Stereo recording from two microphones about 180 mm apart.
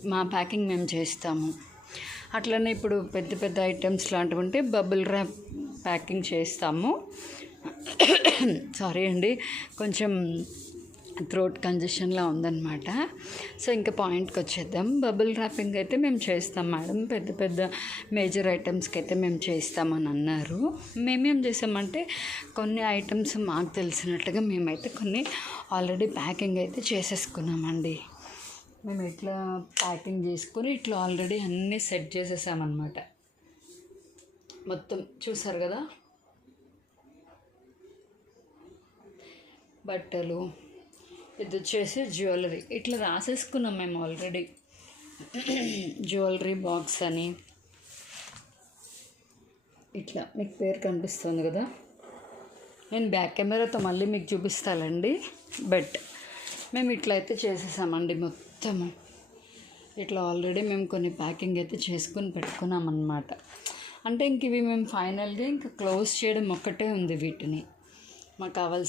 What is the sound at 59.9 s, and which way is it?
Speech, 30° left (ahead or behind).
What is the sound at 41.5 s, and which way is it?
Speech, 40° left (ahead or behind).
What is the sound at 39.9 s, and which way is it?
Speech, 30° left (ahead or behind).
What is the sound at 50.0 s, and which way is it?
Speech, 35° left (ahead or behind).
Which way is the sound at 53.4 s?
15° left (ahead or behind).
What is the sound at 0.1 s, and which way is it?
A woman's voice, centre (ahead or behind).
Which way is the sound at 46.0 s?
30° left (ahead or behind).